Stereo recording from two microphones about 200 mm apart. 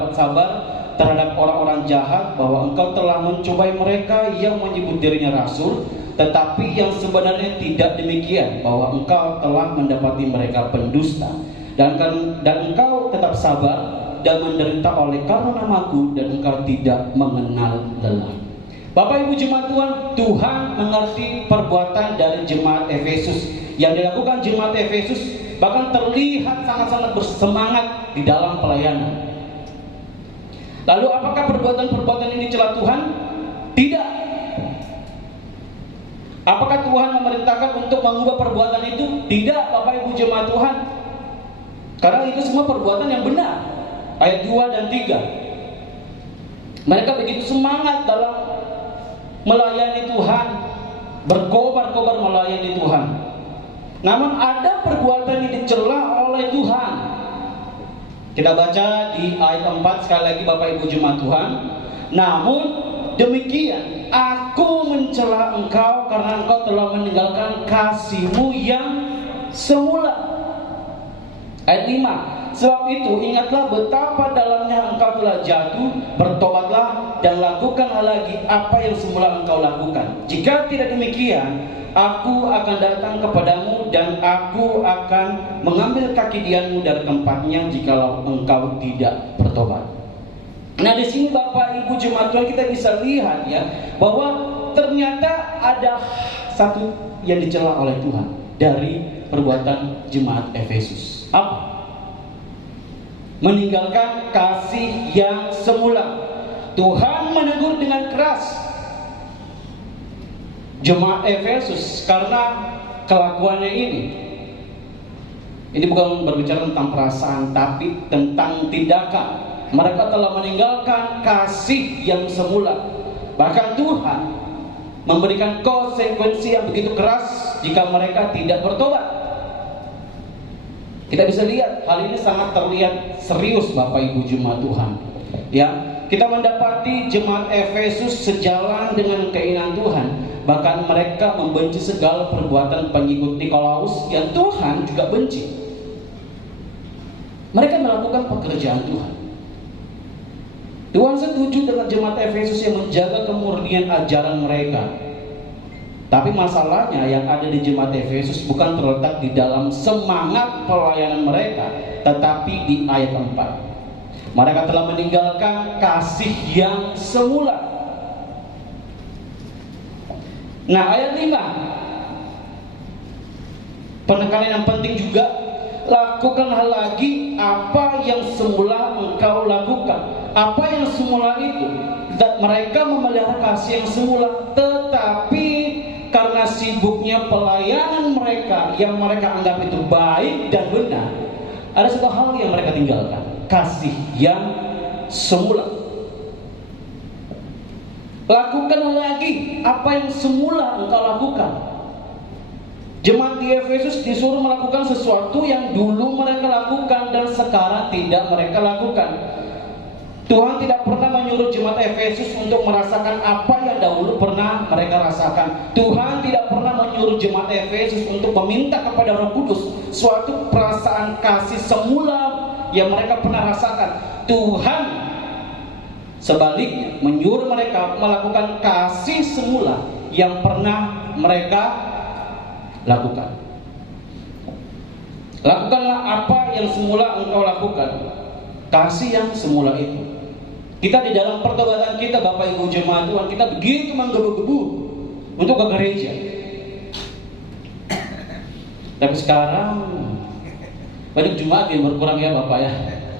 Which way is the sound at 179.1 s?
50° right (ahead or behind).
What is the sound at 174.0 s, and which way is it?
Music, 50° right (ahead or behind).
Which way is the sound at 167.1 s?
50° right (ahead or behind).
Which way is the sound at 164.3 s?
55° right (ahead or behind).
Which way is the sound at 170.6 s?
50° right (ahead or behind).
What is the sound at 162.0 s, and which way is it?
Music, 50° right (ahead or behind).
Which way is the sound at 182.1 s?
50° right (ahead or behind).